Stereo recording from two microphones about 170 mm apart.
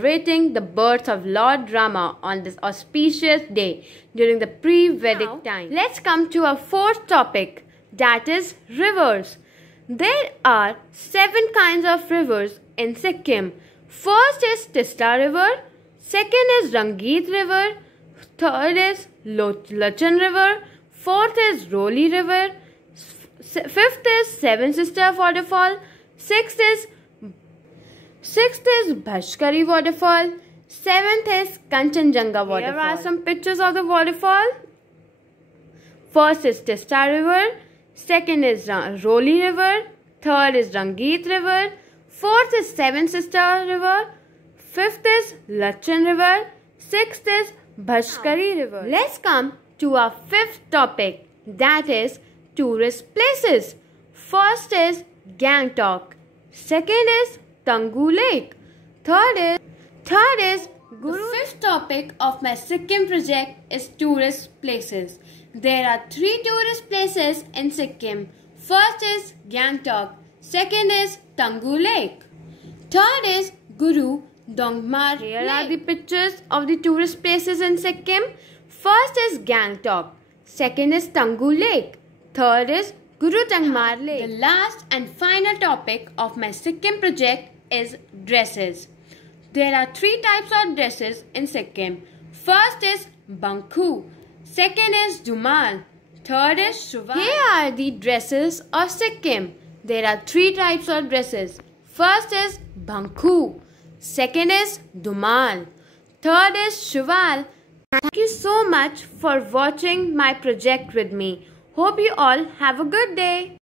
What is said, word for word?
celebrating the birth of Lord Rama on this auspicious day during the pre-Vedic time. Let's come to our fourth topic, that is rivers. There are seven kinds of rivers in Sikkim. First is Tista River, second is Rangit River, third is Lachan River, fourth is Roli River, fifth is Seven Sister Waterfall, sixth is Sixth is Bhashkari Waterfall. Seventh is Kanchenjunga Waterfall. Here are some pictures of the waterfall. First is Tista River. Second is Roli River. Third is Rangit River. Fourth is Seven Sister River. Fifth is Lachan River. Sixth is Bhashkari River. Let's come to our fifth topic, that is tourist places. First is Gangtok. Second is Tanggu Lake. Third is Third is Guru. The fifth topic of my Sikkim project is tourist places. There are three tourist places in Sikkim. First is Gangtok. Second is Tanggu Lake. Third is Guru Dongmar. Here Lake. Are the pictures of the tourist places in Sikkim. First is Gangtok. Second is Tanggu Lake. Third is Guru Dongmar Lake. The last and final topic of my Sikkim project is dresses. There are three types of dresses in Sikkim. First is Bangku. Second is Jumal. Third is Shuval. Here are the dresses of Sikkim. There are three types of dresses. First is Bangku. Second is Dumal. Third is Shuval. Thank you so much for watching my project with me. Hope you all have a good day.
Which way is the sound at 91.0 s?
40° left (ahead or behind).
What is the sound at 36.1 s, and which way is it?
A woman's voice, 5° right (ahead or behind).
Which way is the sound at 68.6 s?
40° left (ahead or behind).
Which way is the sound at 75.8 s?
15° right (ahead or behind).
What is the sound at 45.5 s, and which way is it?
A woman's voice, 10° right (ahead or behind).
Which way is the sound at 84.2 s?
35° left (ahead or behind).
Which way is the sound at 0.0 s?
5° right (ahead or behind).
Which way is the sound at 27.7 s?
15° right (ahead or behind).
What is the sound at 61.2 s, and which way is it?
A woman's voice, 35° left (ahead or behind).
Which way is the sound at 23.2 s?
5° right (ahead or behind).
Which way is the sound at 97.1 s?
5° right (ahead or behind).